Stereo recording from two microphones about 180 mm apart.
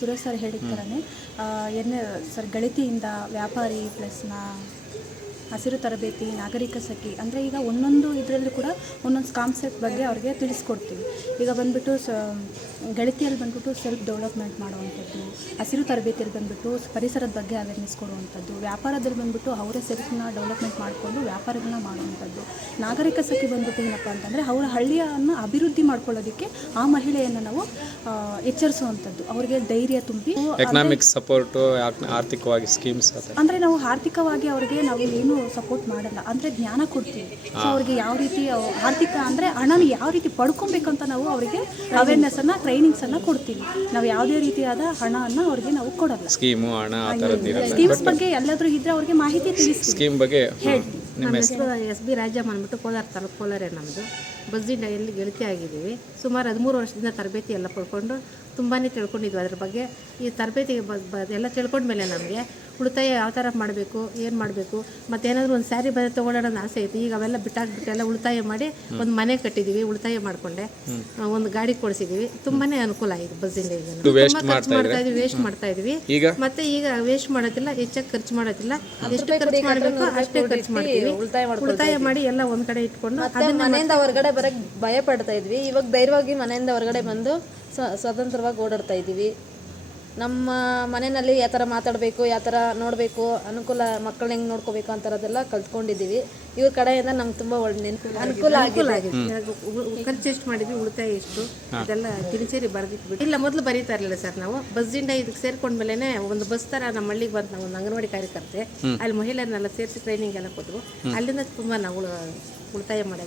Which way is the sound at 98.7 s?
5° left (ahead or behind).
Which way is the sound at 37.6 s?
Centre (ahead or behind).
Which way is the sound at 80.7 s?
5° right (ahead or behind).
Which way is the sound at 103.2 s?
Centre (ahead or behind).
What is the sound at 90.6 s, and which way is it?
A woman's voice, centre (ahead or behind).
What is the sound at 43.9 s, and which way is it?
Speech, 5° left (ahead or behind).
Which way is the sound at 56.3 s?
5° left (ahead or behind).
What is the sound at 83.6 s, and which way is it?
A woman's voice, 15° right (ahead or behind).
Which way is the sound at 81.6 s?
10° left (ahead or behind).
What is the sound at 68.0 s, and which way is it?
A man's voice, centre (ahead or behind).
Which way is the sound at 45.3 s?
5° left (ahead or behind).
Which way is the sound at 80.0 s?
5° left (ahead or behind).